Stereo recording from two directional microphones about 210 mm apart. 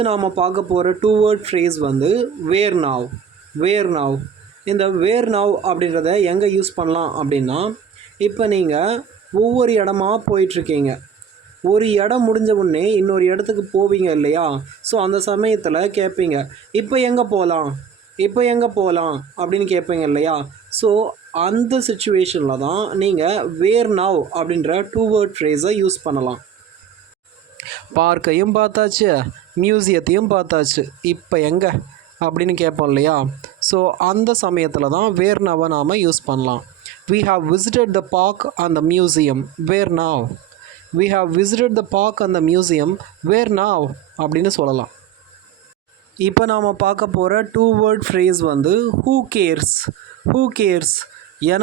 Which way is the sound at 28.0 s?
45° right (ahead or behind).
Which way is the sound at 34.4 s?
45° right (ahead or behind).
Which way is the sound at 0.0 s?
30° right (ahead or behind).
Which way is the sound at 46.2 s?
50° right (ahead or behind).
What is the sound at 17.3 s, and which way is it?
Speech, 30° right (ahead or behind).